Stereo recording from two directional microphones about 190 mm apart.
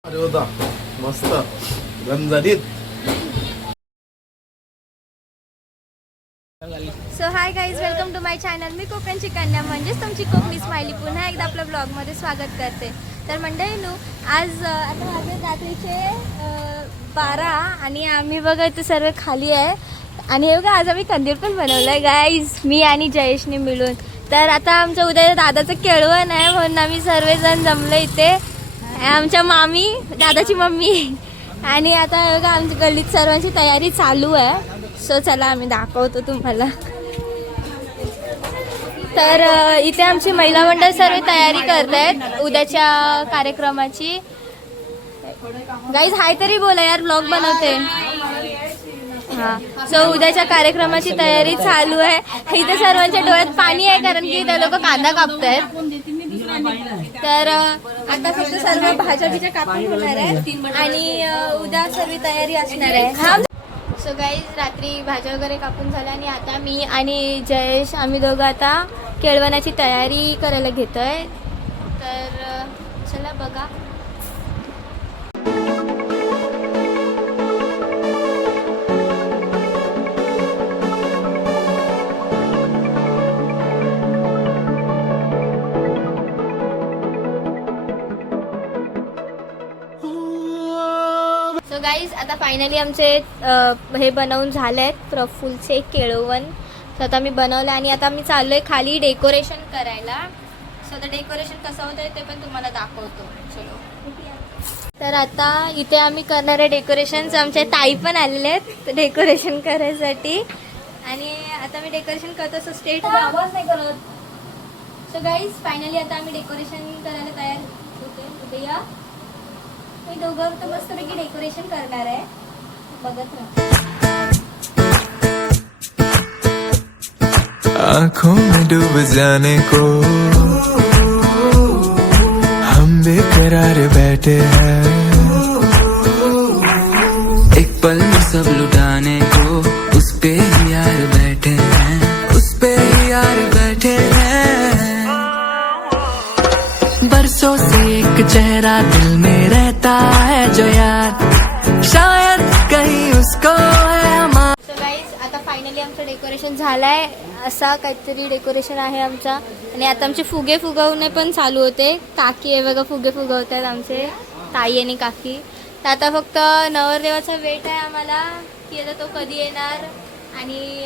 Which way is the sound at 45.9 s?
15° left (ahead or behind).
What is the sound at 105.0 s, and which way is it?
Speech, 20° left (ahead or behind).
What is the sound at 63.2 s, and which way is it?
A woman's voice, 5° left (ahead or behind).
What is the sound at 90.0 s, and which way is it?
Music, centre (ahead or behind).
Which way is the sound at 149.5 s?
Centre (ahead or behind).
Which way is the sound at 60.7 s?
10° right (ahead or behind).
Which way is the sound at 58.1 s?
10° right (ahead or behind).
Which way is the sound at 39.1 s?
15° left (ahead or behind).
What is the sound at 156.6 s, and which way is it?
A woman's voice, 10° left (ahead or behind).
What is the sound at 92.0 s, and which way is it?
A woman's voice, 5° right (ahead or behind).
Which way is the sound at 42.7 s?
Centre (ahead or behind).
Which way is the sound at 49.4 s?
5° left (ahead or behind).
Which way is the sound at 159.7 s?
10° right (ahead or behind).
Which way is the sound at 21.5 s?
Centre (ahead or behind).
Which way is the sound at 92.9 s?
10° left (ahead or behind).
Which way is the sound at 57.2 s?
5° left (ahead or behind).